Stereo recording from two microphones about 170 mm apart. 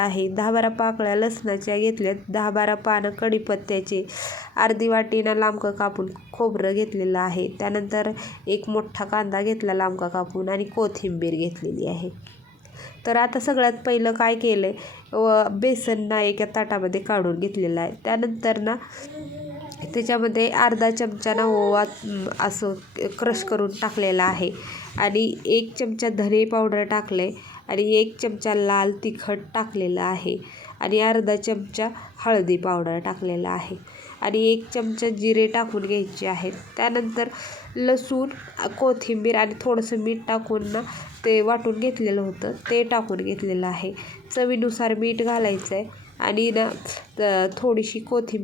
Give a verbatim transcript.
आहे. दहा बारा पाकळ्या लसणाच्या घेतल्यात, दहा बारा पानं कढीपत्त्याचे, अर्धी वाटीनं लांबकं कापून खोबरं घेतलेलं आहे. त्यानंतर एक मोठा कांदा घेतला लांबका कापून आणि कोथिंबीर घेतलेली आहे. तर आता सगळ्यात पहिलं काय केलं आहे, व बेसन ना एका ताटामध्ये काढून घेतलेलं आहे. त्यानंतर ना त्याच्यामध्ये अर्धा चमचा ओवा असं क्रश करून टाकलेला आहे आणि एक चमचा धने पावडर टाकले आणि एक चमचा लाल तिखट टाकलेलं आहे आणि अर्धा चमचा हळदी पावडर टाकलेला आहे आणि एक चमचा जिरे टाकून घ्यायचे आहेत. त्यानंतर लसूण, कोथिंबीर आणि थोडंसं मीठ टाकून ना ते वाटून घेतलेलं होतं ते टाकून घेतलेलं आहे. चवीनुसार मीठ घालायचं आहे आणि ना थोडीशी कोथिंबीर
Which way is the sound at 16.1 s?
20° left (ahead or behind).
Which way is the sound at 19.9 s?
20° left (ahead or behind).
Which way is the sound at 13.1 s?
25° left (ahead or behind).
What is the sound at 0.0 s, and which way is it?
A woman's voice, 25° left (ahead or behind).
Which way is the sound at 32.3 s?
25° left (ahead or behind).